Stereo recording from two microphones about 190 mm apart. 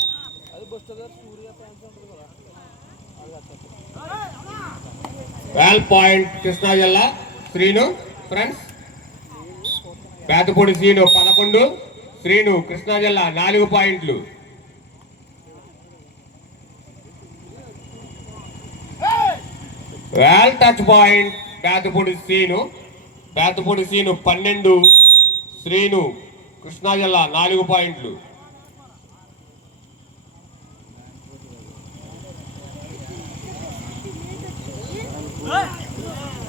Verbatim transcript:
Well point Krishna జిల్లా Srinu friends. Pedapudi Srinu పదకొండు, శ్రీను కృష్ణా జిల్లా నాలుగు పాయింట్లు. Well touch point Pedapudi Srinu. Pedapudi Srinu పన్నెండు, శ్రీను కృష్ణా జిల్లా నాలుగు పాయింట్లు.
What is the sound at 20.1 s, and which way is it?
A man's voice, 65° left (ahead or behind).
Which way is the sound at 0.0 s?
35° left (ahead or behind).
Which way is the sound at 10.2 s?
70° left (ahead or behind).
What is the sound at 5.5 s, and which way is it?
Speech, 45° left (ahead or behind).